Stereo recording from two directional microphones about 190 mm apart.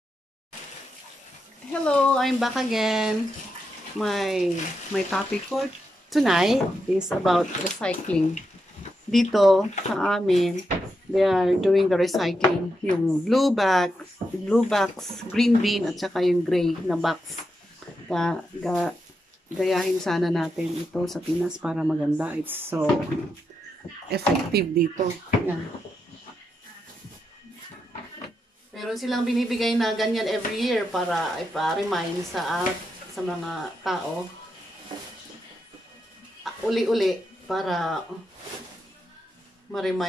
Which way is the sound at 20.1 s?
Centre (ahead or behind).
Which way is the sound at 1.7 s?
5° left (ahead or behind).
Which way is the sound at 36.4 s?
Centre (ahead or behind).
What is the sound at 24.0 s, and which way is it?
Speech, 55° right (ahead or behind).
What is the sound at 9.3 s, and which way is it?
Speech, centre (ahead or behind).